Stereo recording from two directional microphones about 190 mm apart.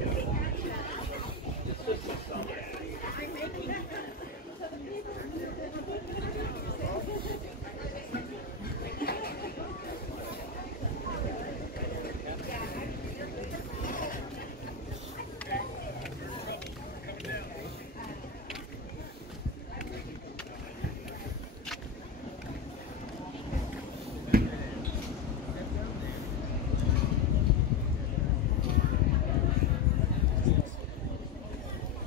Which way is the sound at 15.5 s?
55° left (ahead or behind).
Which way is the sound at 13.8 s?
45° left (ahead or behind).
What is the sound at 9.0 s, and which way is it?
Chatter, 55° left (ahead or behind).